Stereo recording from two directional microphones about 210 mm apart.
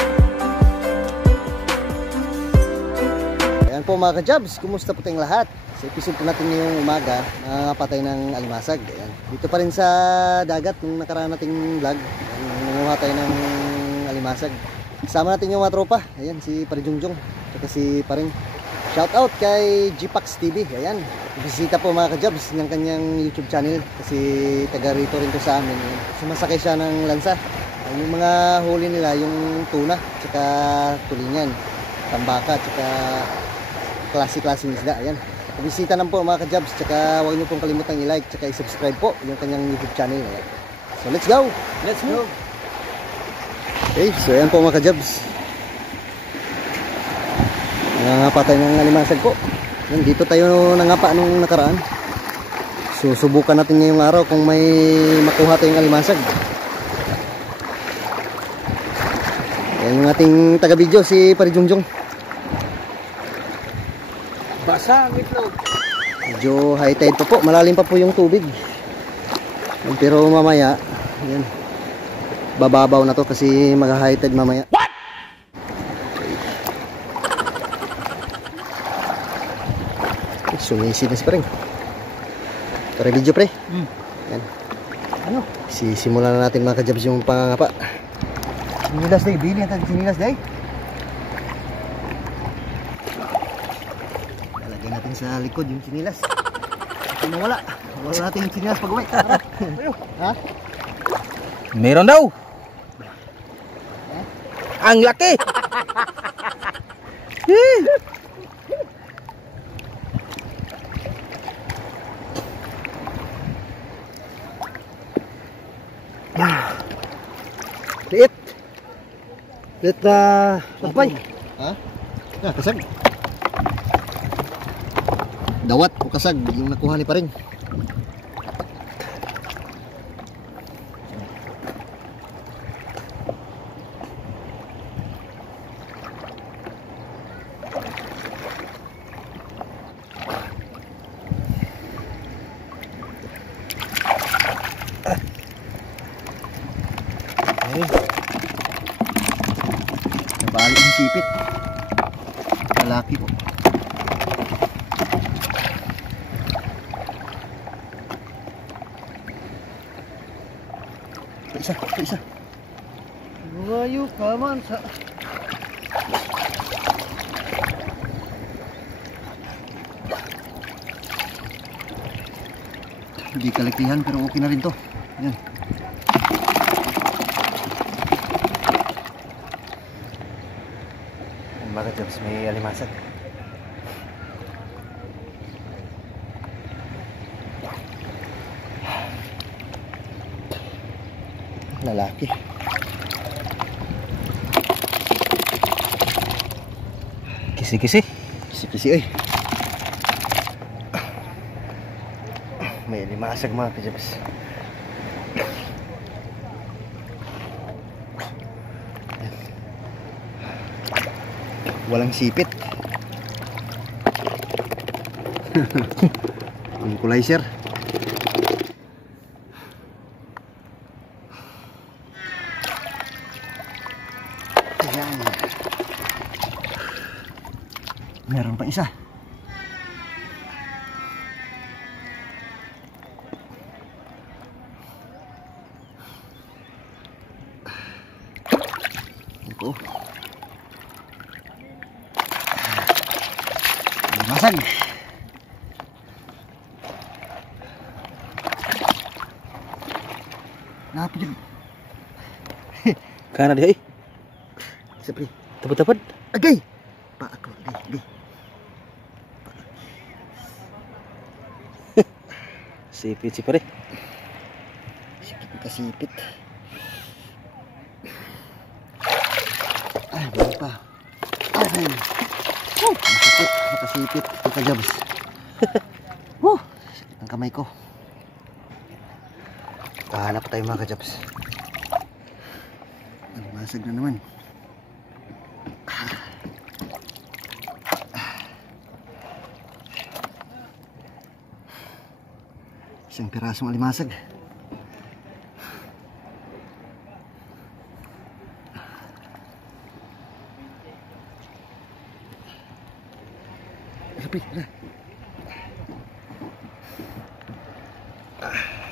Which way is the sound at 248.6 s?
10° left (ahead or behind).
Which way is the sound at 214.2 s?
10° right (ahead or behind).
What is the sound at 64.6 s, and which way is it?
Boat, 50° right (ahead or behind).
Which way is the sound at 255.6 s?
5° right (ahead or behind).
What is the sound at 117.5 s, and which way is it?
Boat, 15° right (ahead or behind).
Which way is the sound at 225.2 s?
Centre (ahead or behind).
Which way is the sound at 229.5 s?
60° right (ahead or behind).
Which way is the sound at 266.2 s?
35° right (ahead or behind).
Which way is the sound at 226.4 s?
20° left (ahead or behind).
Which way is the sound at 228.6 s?
10° right (ahead or behind).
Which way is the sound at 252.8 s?
10° right (ahead or behind).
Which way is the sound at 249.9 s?
5° right (ahead or behind).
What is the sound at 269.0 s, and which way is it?
Splash, 5° left (ahead or behind).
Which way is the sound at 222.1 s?
60° right (ahead or behind).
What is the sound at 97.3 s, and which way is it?
Speech, centre (ahead or behind).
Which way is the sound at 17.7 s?
10° right (ahead or behind).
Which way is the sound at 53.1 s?
10° right (ahead or behind).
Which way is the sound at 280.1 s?
10° right (ahead or behind).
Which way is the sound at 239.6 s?
Centre (ahead or behind).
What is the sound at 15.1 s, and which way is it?
Speech, 5° right (ahead or behind).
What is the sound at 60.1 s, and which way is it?
Speech, 5° right (ahead or behind).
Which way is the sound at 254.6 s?
15° right (ahead or behind).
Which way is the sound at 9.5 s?
5° right (ahead or behind).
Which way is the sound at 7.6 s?
5° right (ahead or behind).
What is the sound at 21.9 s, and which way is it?
Speech, 5° right (ahead or behind).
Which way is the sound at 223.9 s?
60° right (ahead or behind).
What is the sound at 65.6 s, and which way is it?
Speech, centre (ahead or behind).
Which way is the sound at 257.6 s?
15° right (ahead or behind).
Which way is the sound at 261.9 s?
5° right (ahead or behind).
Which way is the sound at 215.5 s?
Centre (ahead or behind).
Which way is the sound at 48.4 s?
5° left (ahead or behind).